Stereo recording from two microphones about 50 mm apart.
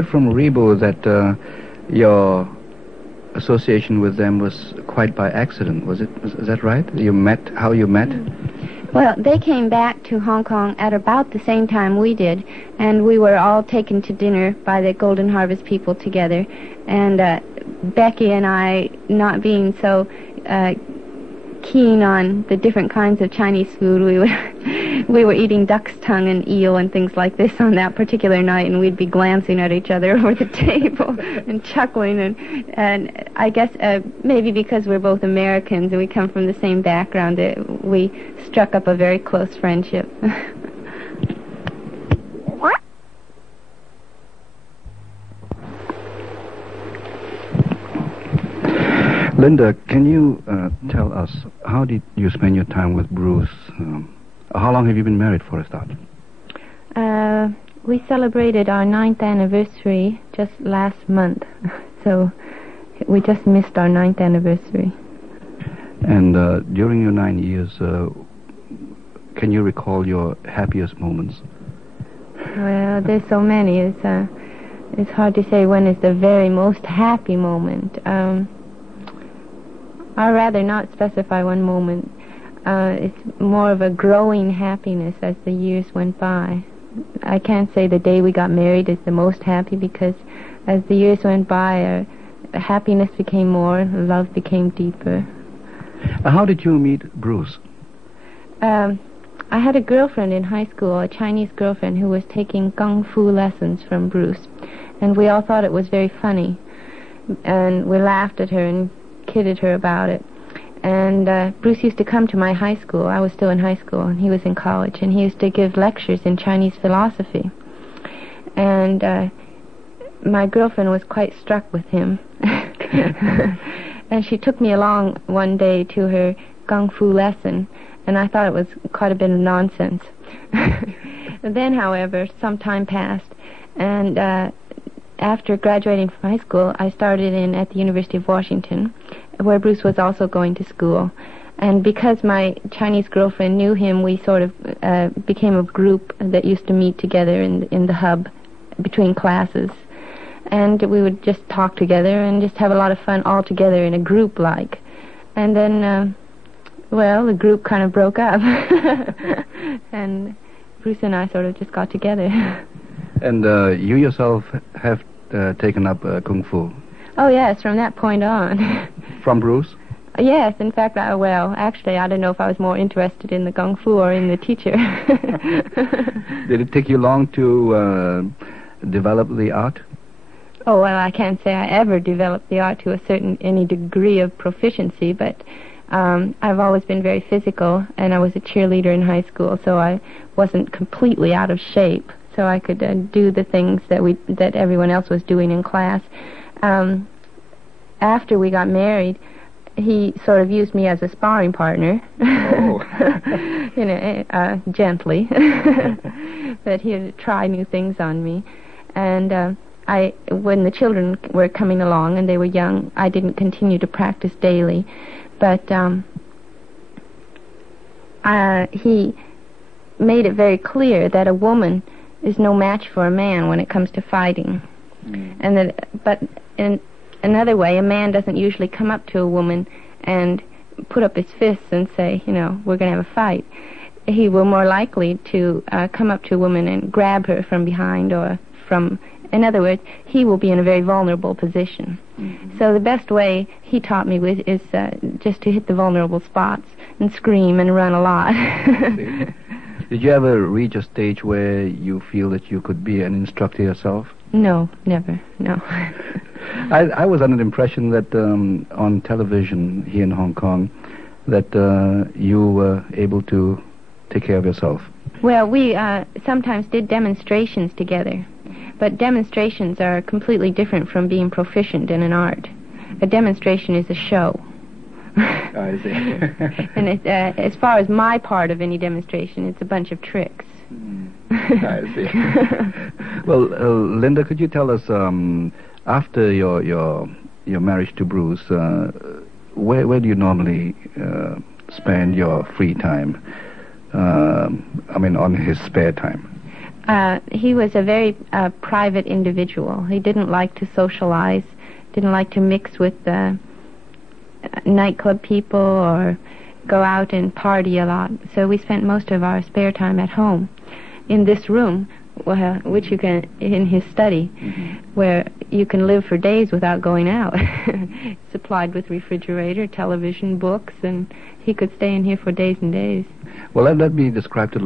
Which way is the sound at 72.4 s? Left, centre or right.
Centre.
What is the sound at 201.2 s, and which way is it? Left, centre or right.
A woman's voice, centre.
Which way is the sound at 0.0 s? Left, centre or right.
Centre.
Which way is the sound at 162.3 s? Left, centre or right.
Centre.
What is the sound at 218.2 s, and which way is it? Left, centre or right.
A woman's voice, centre.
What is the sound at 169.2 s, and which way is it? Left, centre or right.
A man's voice, centre.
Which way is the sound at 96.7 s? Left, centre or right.
Centre.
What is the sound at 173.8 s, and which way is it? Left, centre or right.
Speech, centre.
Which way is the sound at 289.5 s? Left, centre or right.
Centre.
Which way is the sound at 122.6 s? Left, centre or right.
Centre.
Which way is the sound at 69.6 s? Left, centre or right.
Centre.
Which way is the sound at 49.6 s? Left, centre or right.
Centre.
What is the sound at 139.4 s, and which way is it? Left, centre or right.
A woman's voice, centre.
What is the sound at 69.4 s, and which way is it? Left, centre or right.
Speech, centre.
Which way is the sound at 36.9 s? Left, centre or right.
Centre.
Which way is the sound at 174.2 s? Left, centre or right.
Centre.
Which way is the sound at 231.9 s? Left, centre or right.
Centre.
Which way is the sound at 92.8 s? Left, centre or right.
Centre.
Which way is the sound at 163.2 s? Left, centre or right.
Centre.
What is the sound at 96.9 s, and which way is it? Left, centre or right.
Speech, centre.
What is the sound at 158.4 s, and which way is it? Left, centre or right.
Speech, centre.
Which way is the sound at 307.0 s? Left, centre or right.
Centre.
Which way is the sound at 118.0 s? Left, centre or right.
Centre.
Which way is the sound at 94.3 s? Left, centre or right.
Centre.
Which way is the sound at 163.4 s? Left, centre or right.
Centre.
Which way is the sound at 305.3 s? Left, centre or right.
Centre.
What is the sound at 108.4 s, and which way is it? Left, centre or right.
A woman's voice, right.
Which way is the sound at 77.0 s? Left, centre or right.
Centre.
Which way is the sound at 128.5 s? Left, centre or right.
Centre.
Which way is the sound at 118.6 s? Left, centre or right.
Centre.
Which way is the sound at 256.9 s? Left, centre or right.
Centre.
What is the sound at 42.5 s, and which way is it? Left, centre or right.
Frog, centre.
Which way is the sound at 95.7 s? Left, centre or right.
Centre.